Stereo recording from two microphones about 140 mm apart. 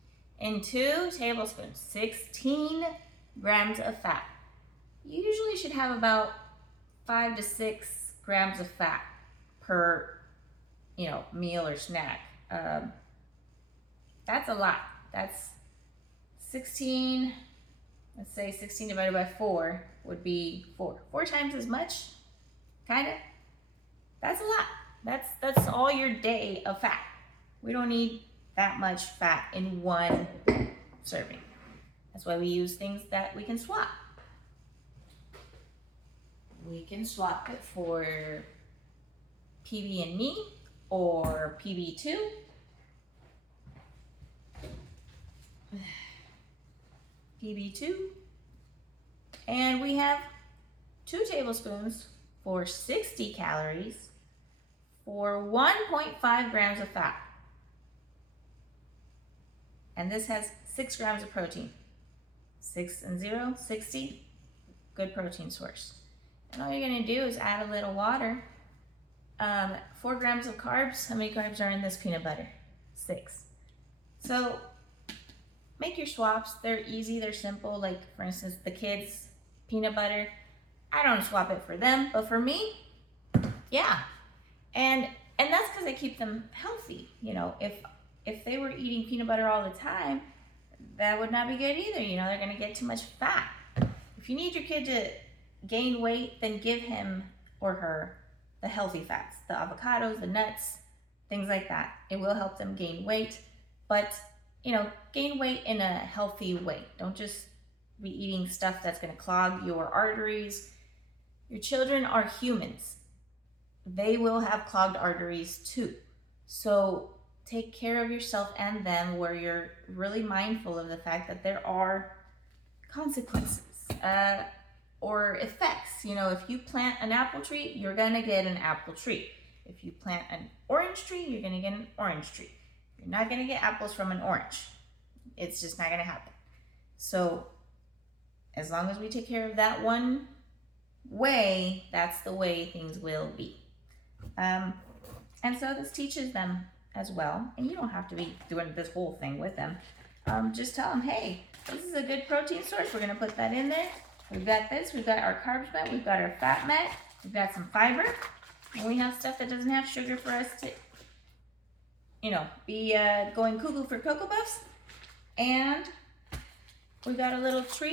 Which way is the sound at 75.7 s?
35° left (ahead or behind).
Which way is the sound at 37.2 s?
45° left (ahead or behind).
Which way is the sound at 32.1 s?
40° left (ahead or behind).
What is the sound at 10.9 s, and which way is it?
Speech, 30° left (ahead or behind).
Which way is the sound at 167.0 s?
30° left (ahead or behind).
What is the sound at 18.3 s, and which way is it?
A woman's voice, 30° left (ahead or behind).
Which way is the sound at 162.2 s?
35° left (ahead or behind).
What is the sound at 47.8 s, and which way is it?
A woman's voice, 30° left (ahead or behind).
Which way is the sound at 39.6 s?
25° left (ahead or behind).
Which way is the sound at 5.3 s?
35° left (ahead or behind).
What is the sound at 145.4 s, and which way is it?
A woman's voice, 30° left (ahead or behind).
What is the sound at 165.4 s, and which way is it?
Speech, 30° left (ahead or behind).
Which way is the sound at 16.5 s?
30° left (ahead or behind).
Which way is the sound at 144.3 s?
30° left (ahead or behind).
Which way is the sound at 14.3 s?
35° left (ahead or behind).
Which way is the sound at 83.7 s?
35° left (ahead or behind).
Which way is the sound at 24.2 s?
35° left (ahead or behind).